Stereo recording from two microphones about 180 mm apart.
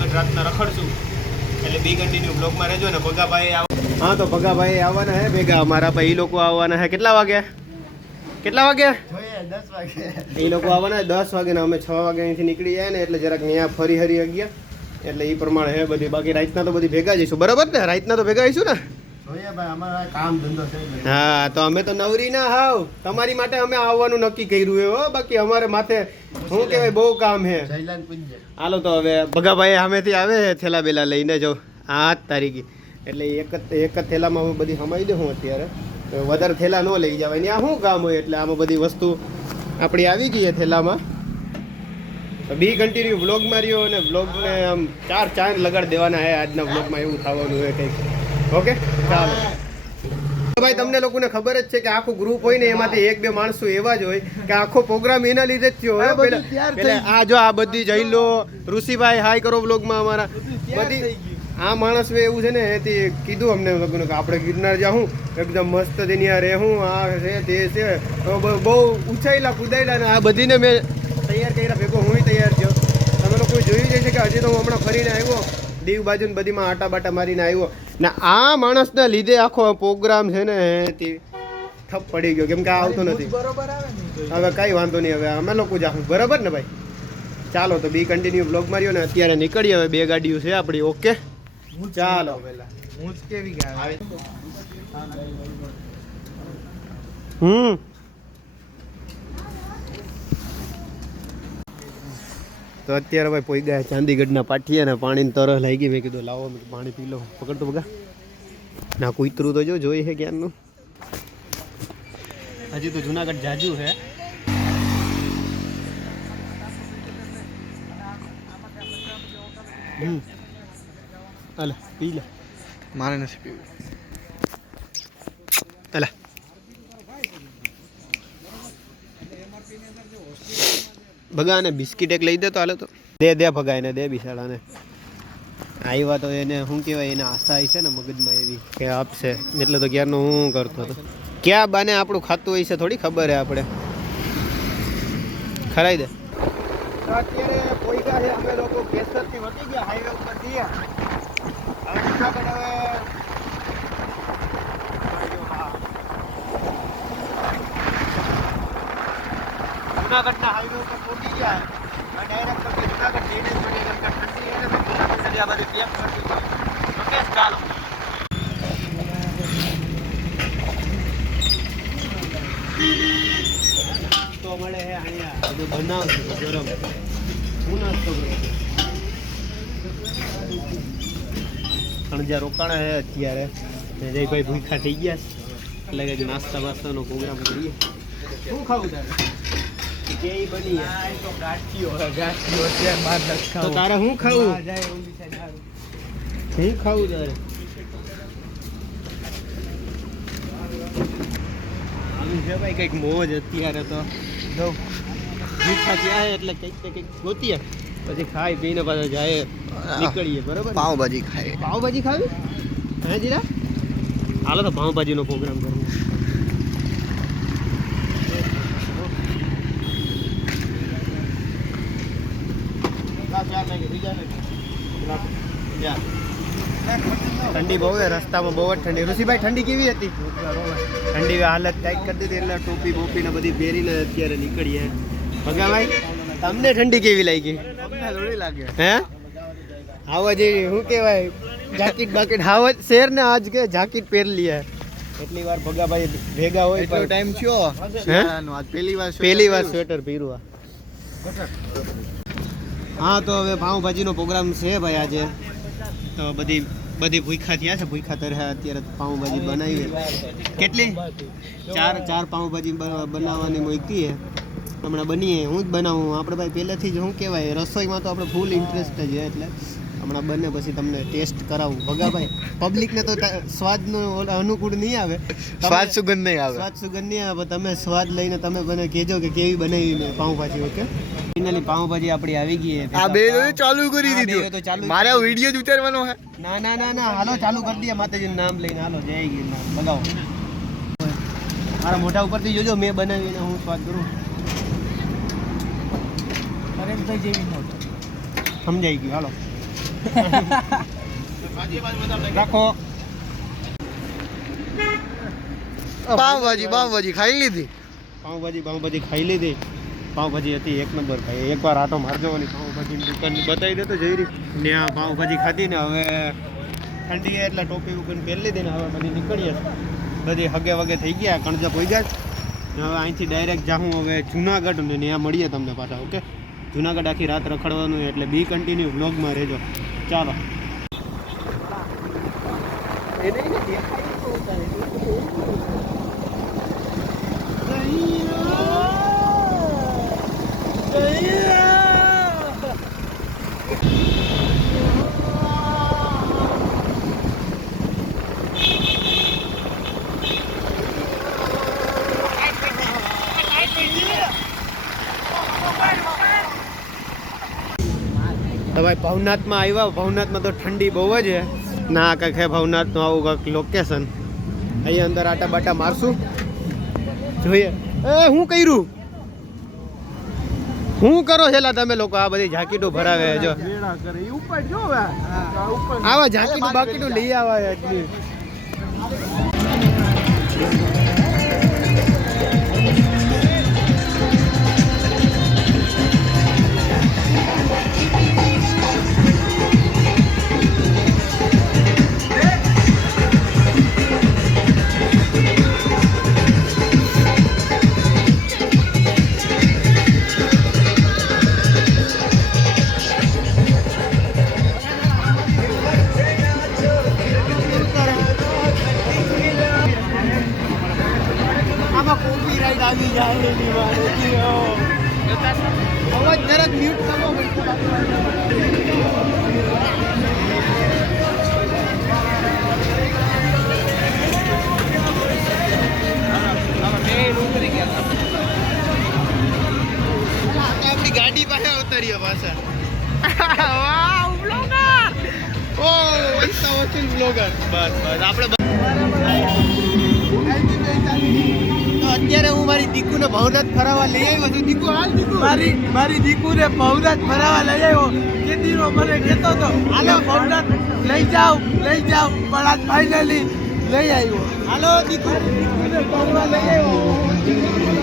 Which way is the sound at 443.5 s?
45° right (ahead or behind).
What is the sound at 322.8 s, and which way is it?
Speech, 25° right (ahead or behind).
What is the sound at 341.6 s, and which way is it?
Vehicle, 75° right (ahead or behind).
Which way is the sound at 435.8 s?
65° right (ahead or behind).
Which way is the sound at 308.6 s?
50° right (ahead or behind).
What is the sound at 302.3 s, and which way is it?
Speech, 55° right (ahead or behind).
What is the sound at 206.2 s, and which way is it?
Vehicle, 30° right (ahead or behind).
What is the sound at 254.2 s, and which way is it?
Speech, 40° right (ahead or behind).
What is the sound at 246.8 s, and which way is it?
Speech, 75° right (ahead or behind).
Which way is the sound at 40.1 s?
30° right (ahead or behind).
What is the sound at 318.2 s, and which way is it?
Speech, 15° right (ahead or behind).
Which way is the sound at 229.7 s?
20° left (ahead or behind).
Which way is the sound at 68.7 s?
10° right (ahead or behind).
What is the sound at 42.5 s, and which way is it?
A man's voice, 10° right (ahead or behind).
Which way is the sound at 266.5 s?
40° right (ahead or behind).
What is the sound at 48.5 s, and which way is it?
Speech, 10° right (ahead or behind).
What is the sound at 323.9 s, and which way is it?
Speech, 60° right (ahead or behind).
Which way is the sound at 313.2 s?
70° right (ahead or behind).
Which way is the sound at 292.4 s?
35° right (ahead or behind).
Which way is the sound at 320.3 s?
40° right (ahead or behind).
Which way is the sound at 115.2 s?
50° left (ahead or behind).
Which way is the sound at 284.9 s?
20° right (ahead or behind).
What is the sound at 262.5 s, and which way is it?
Speech, 40° right (ahead or behind).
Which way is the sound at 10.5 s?
15° right (ahead or behind).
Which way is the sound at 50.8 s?
10° right (ahead or behind).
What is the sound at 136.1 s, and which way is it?
Speech, 5° right (ahead or behind).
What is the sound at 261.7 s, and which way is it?
Speech, 70° right (ahead or behind).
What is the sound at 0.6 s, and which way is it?
Speech, 5° right (ahead or behind).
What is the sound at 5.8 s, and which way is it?
Speech, centre (ahead or behind).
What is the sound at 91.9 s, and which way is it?
Speech, 15° right (ahead or behind).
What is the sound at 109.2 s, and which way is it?
Speech, 15° left (ahead or behind).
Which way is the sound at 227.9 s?
20° right (ahead or behind).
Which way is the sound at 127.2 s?
60° right (ahead or behind).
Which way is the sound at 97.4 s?
25° right (ahead or behind).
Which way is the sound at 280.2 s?
20° right (ahead or behind).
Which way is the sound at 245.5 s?
30° right (ahead or behind).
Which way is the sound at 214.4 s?
15° right (ahead or behind).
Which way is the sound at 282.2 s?
70° right (ahead or behind).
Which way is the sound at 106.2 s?
25° right (ahead or behind).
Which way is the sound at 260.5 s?
85° right.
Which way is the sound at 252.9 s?
10° right (ahead or behind).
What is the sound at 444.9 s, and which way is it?
Speech, 10° right (ahead or behind).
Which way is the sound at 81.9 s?
10° right (ahead or behind).